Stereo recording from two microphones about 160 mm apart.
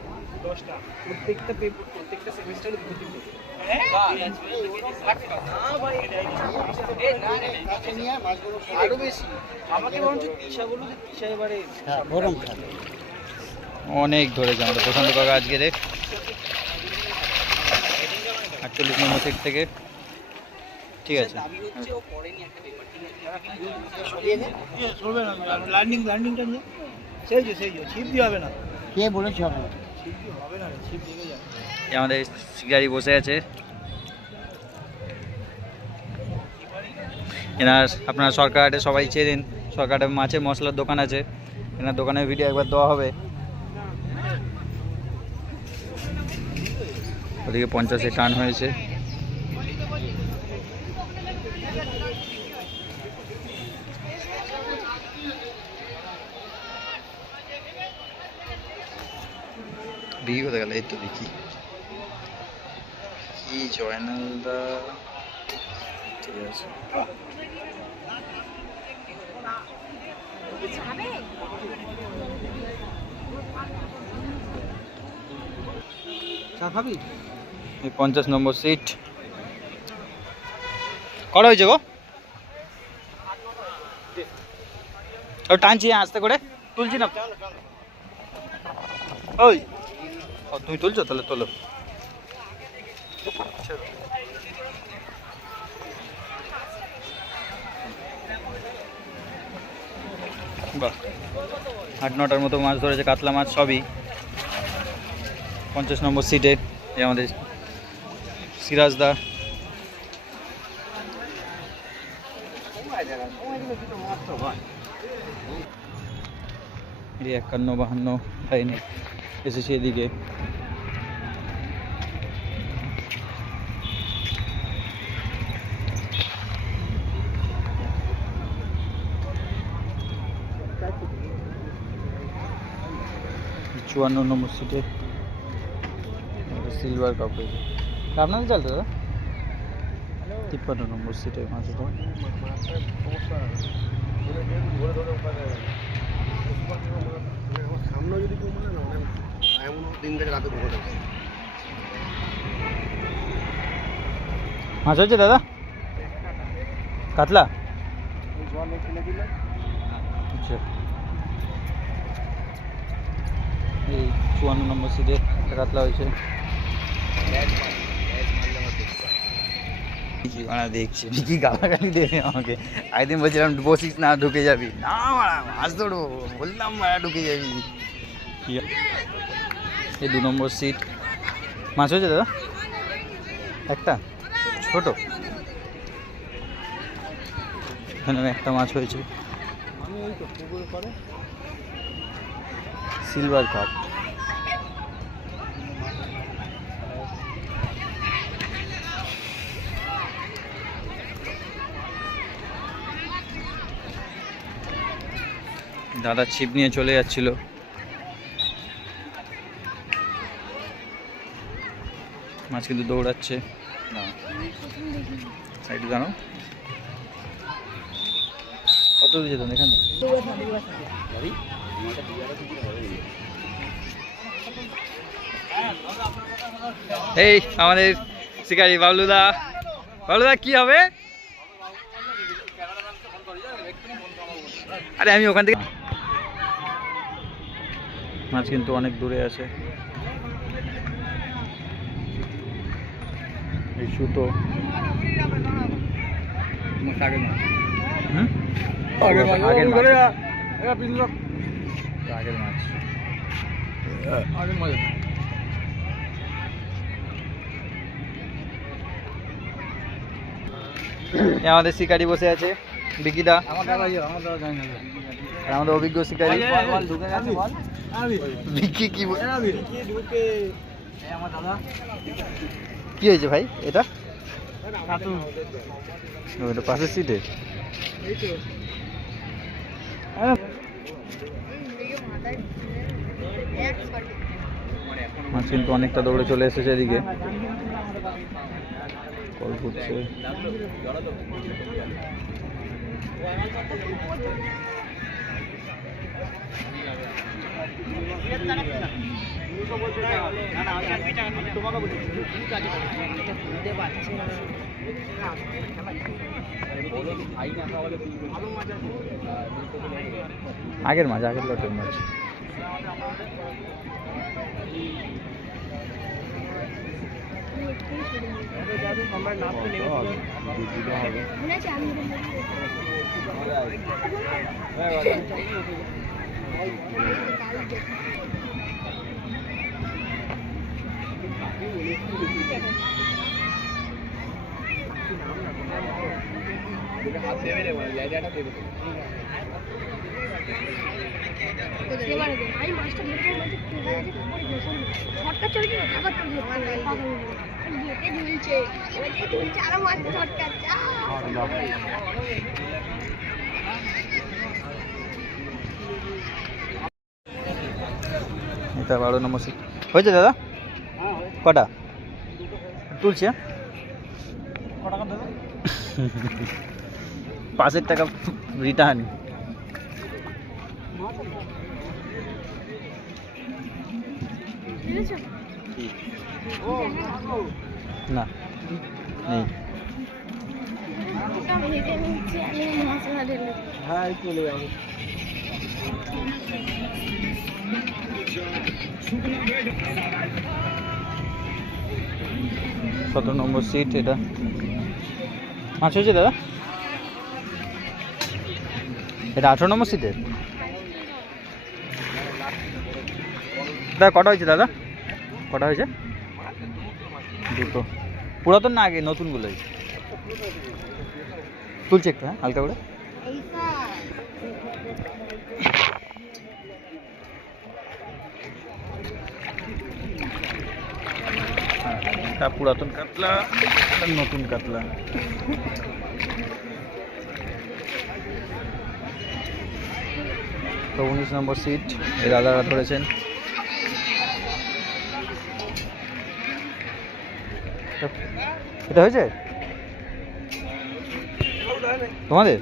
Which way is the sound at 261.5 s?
5° right (ahead or behind).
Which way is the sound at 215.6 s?
10° right (ahead or behind).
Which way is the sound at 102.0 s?
10° right (ahead or behind).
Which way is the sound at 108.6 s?
5° right (ahead or behind).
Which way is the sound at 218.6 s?
35° right (ahead or behind).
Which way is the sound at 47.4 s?
15° right (ahead or behind).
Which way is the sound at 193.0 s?
20° right (ahead or behind).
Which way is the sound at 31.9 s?
Centre (ahead or behind).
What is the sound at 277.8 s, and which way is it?
Speech, 60° right (ahead or behind).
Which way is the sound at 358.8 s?
20° right (ahead or behind).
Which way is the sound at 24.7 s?
40° right (ahead or behind).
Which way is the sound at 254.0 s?
30° right (ahead or behind).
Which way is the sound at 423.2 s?
10° right (ahead or behind).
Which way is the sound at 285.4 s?
10° right (ahead or behind).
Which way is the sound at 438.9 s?
5° right (ahead or behind).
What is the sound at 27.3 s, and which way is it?
Speech, 60° right (ahead or behind).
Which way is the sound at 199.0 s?
20° right (ahead or behind).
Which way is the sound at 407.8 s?
5° left (ahead or behind).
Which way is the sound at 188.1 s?
Centre (ahead or behind).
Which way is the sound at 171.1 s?
10° left (ahead or behind).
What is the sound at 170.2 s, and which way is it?
Speech, 10° right (ahead or behind).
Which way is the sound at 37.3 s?
Centre (ahead or behind).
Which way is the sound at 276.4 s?
20° right (ahead or behind).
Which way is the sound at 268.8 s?
Centre (ahead or behind).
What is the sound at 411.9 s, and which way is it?
Speech, 50° right (ahead or behind).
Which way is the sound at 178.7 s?
90° right.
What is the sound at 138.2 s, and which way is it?
Speech, 40° right (ahead or behind).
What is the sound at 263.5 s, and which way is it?
Speech, 30° left (ahead or behind).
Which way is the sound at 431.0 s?
15° right (ahead or behind).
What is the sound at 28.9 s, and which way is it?
Speech, 10° left (ahead or behind).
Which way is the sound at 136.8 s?
20° right (ahead or behind).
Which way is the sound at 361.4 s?
40° right (ahead or behind).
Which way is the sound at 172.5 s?
20° left (ahead or behind).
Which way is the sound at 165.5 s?
15° right (ahead or behind).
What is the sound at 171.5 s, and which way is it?
Speech, 30° left (ahead or behind).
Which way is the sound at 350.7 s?
30° right (ahead or behind).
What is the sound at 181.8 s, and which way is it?
Speech, 5° right (ahead or behind).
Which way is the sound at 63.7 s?
10° right (ahead or behind).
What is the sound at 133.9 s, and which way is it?
Speech, 20° right (ahead or behind).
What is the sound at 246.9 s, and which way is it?
Speech, 90° right.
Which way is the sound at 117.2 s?
25° right (ahead or behind).